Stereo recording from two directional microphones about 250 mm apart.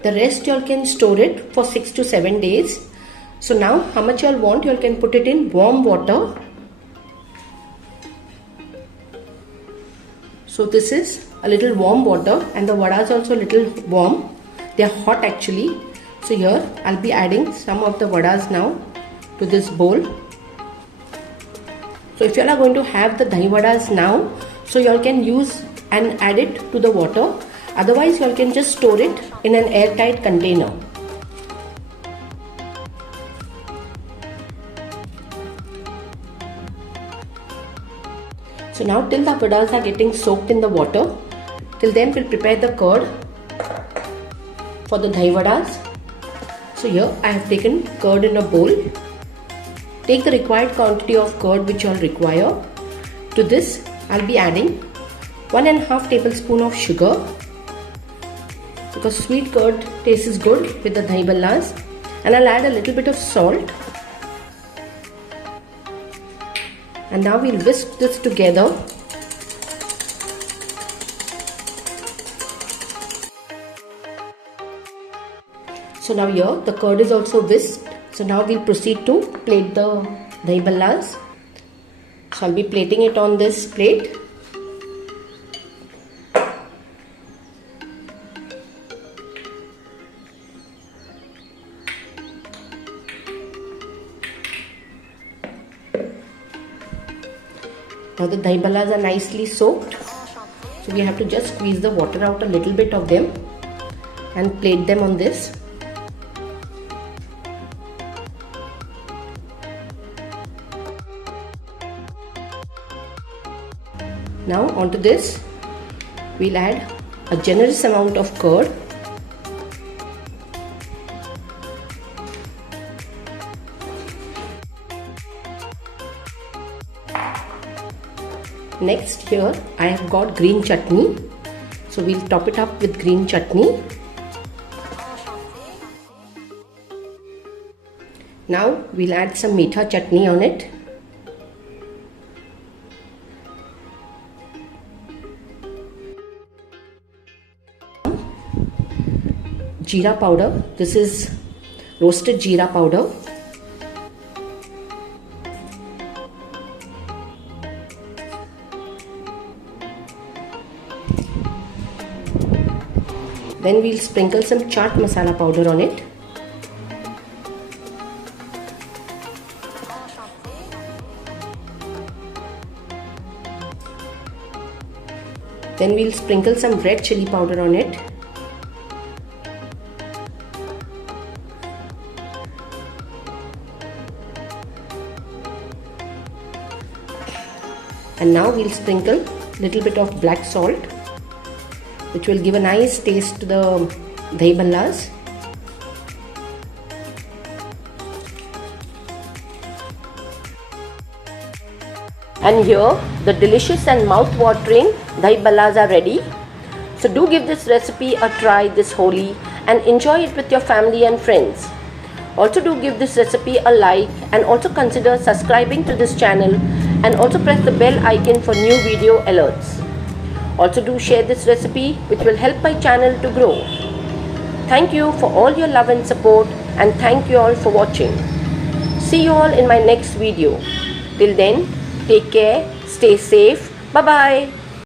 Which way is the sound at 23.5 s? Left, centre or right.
Right.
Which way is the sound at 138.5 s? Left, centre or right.
Right.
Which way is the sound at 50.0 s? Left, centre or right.
Right.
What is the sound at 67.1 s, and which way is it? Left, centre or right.
Speech, right.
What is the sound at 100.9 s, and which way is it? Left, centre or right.
A woman's voice, right.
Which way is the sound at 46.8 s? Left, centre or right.
Right.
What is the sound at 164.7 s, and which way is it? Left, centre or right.
A woman's voice, right.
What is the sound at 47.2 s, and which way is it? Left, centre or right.
Speech, right.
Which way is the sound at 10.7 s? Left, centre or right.
Right.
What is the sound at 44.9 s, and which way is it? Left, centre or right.
Speech, right.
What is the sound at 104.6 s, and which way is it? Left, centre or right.
A woman's voice, right.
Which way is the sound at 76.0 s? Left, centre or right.
Right.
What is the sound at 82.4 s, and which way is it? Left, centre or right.
A woman's voice, right.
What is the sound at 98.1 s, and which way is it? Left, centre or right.
A woman's voice, right.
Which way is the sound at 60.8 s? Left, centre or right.
Right.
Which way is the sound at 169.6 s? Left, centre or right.
Centre.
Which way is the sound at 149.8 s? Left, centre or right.
Right.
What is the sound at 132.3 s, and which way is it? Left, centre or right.
A woman's voice, right.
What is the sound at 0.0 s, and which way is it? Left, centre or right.
A woman's voice, right.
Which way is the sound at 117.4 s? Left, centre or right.
Right.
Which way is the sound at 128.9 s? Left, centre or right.
Right.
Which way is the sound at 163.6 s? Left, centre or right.
Right.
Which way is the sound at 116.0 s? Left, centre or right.
Right.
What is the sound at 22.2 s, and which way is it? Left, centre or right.
A woman's voice, right.